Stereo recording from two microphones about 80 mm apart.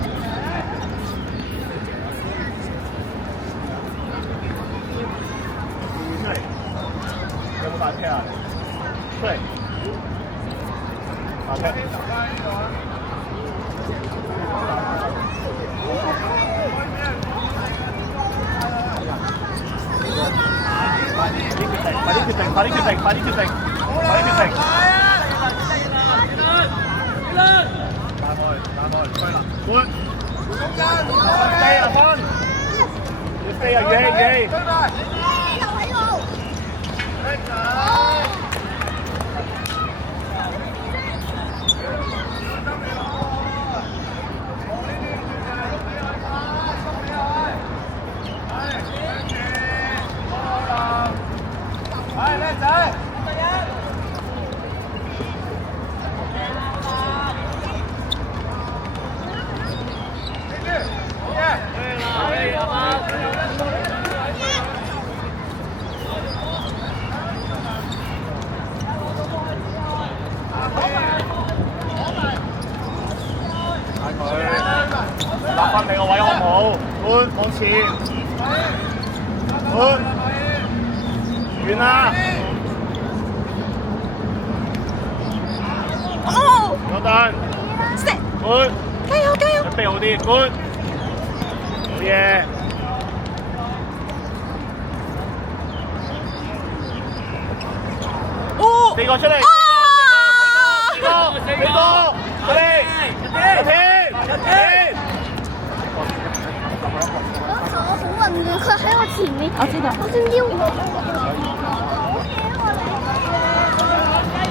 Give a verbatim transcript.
發車啊！出嚟，發車。快啲決定！快啲決定！快啲決定！快啲決定！快啲決定！打開，打開，開啦！換。中間，飛啊分！要飛啊嘢嘢！留喺度。係叻仔！立翻俾個位好唔好？搬往前，搬遠啦！哦，有單，食，搬，加油加油！飛好啲，搬，好嘢！哦，四個出嚟，四個，四個，出嚟，一天，一天。我好混亂，佢喺我前面。我知道。我想腰。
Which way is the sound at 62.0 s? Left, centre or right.
Centre.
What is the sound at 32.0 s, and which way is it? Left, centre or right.
Run, right.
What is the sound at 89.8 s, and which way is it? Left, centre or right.
Speech, right.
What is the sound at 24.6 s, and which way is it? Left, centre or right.
Vehicle, left.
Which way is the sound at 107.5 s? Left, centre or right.
Right.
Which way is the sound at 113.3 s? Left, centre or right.
Left.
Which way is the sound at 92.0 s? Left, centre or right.
Right.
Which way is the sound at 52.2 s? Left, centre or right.
Left.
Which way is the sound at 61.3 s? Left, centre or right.
Centre.